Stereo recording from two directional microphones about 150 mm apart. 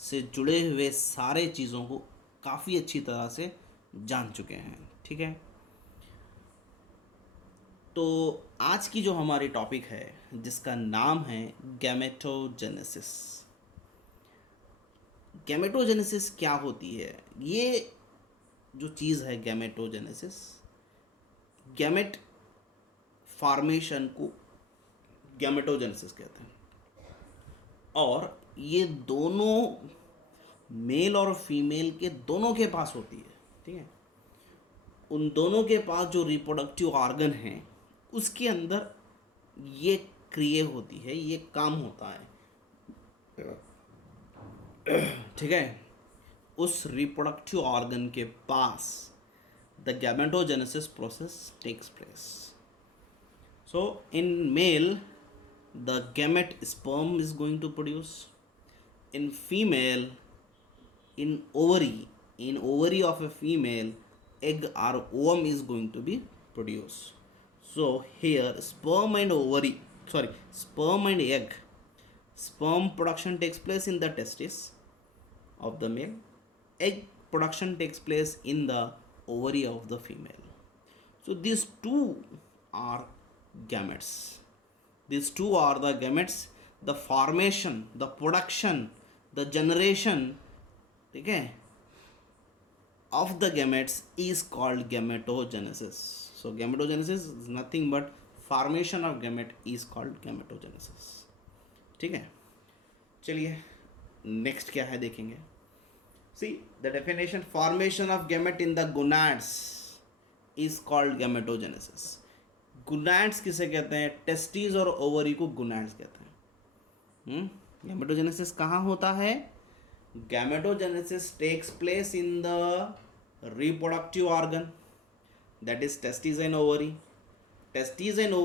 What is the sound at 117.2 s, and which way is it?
Speech, 45° left (ahead or behind).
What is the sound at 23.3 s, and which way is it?
Speech, 45° left (ahead or behind).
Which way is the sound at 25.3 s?
50° left (ahead or behind).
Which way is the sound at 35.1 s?
45° left (ahead or behind).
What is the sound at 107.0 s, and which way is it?
Speech, 55° left (ahead or behind).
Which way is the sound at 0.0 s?
45° left (ahead or behind).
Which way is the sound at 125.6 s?
50° left (ahead or behind).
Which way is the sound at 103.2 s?
50° left (ahead or behind).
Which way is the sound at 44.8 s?
50° left (ahead or behind).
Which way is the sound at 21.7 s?
50° left (ahead or behind).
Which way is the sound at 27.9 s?
45° left (ahead or behind).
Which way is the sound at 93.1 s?
50° left (ahead or behind).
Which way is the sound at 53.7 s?
45° left (ahead or behind).